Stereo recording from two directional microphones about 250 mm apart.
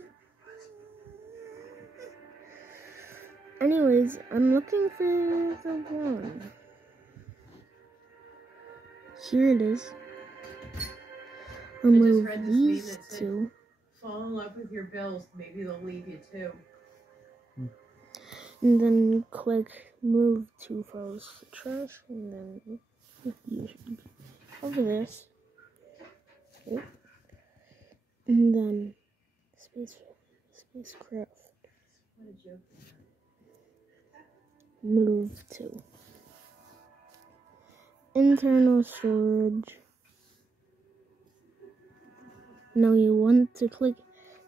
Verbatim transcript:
Anyways, I'm looking for the wand. Here it is. Remove these two. Fall in love with your bills. Maybe they'll leave you too. And then click move to files trash, and then you should over this. Okay. And then space spacecraft. What a joke. Move to internal storage. Now you want to click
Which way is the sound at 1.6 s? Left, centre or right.
Centre.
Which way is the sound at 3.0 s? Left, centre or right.
Centre.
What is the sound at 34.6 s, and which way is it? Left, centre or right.
Speech, centre.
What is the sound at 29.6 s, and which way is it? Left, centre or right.
Whispering, right.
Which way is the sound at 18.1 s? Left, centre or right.
Centre.